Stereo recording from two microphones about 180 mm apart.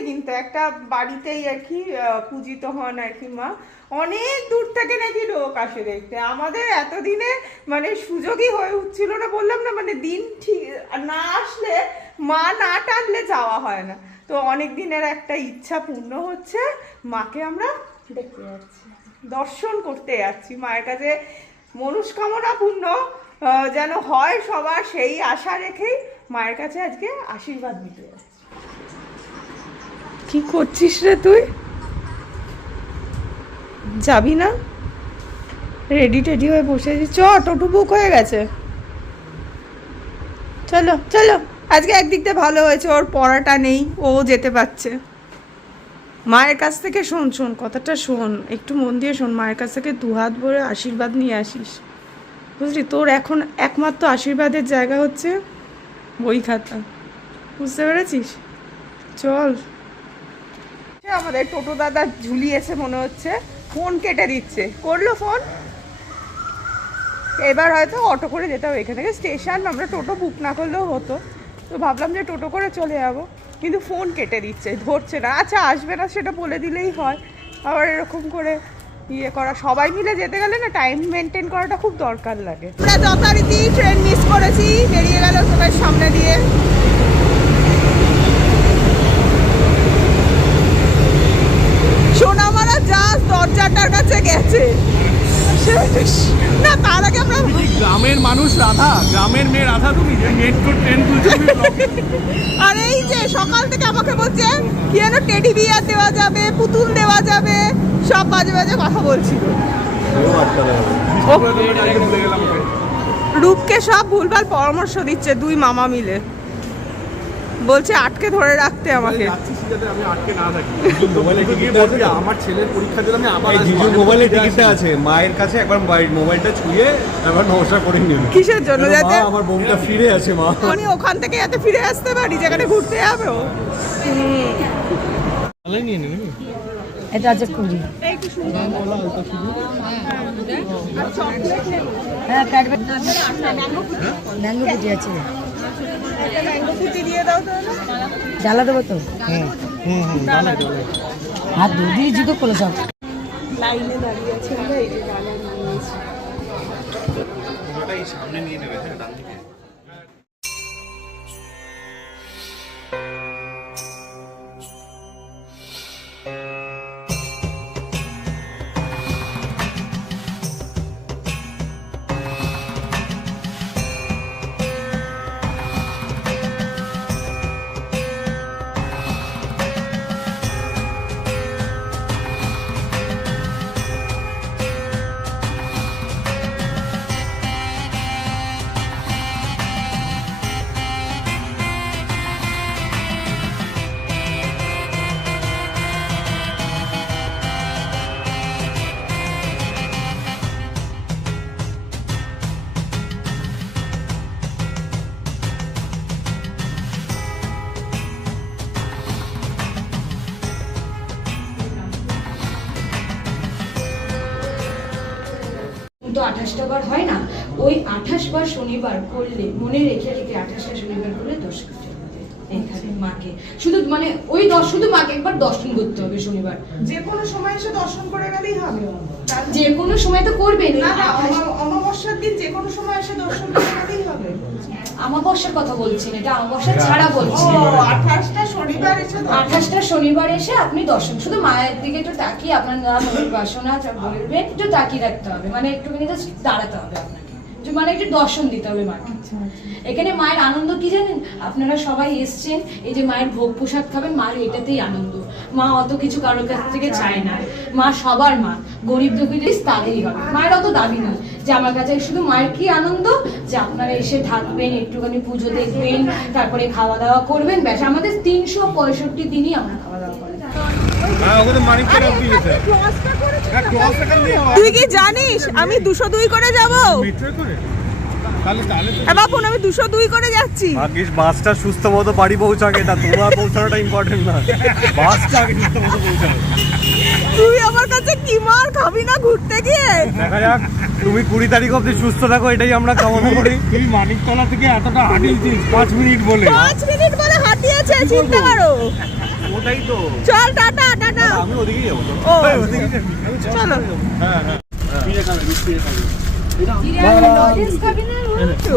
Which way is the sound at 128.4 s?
Centre (ahead or behind).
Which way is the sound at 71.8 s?
Centre (ahead or behind).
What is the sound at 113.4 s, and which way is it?
Speech, centre (ahead or behind).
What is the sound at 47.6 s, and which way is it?
Speech, centre (ahead or behind).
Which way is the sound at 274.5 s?
20° left (ahead or behind).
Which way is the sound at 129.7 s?
25° left (ahead or behind).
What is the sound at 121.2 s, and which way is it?
Speech, 35° left (ahead or behind).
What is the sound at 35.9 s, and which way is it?
A woman's voice, centre (ahead or behind).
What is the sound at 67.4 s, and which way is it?
Speech, 5° right (ahead or behind).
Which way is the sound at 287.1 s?
10° left (ahead or behind).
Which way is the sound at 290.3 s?
5° right (ahead or behind).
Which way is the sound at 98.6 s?
20° right (ahead or behind).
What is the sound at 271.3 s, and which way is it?
Speech, 75° left (ahead or behind).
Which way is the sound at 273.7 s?
50° left (ahead or behind).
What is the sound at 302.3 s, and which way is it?
Speech, 10° left (ahead or behind).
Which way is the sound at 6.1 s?
15° left (ahead or behind).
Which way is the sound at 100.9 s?
Centre (ahead or behind).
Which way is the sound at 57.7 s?
Centre (ahead or behind).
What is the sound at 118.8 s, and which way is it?
Speech, centre (ahead or behind).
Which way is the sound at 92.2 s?
Centre (ahead or behind).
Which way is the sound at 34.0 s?
5° right (ahead or behind).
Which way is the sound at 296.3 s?
40° left (ahead or behind).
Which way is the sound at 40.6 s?
Centre (ahead or behind).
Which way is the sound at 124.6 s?
30° left (ahead or behind).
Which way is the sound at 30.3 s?
5° right (ahead or behind).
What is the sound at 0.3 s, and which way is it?
A woman's voice, 10° left (ahead or behind).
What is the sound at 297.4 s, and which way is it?
Vehicle, 20° left (ahead or behind).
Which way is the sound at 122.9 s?
20° right (ahead or behind).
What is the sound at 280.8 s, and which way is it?
Speech, centre (ahead or behind).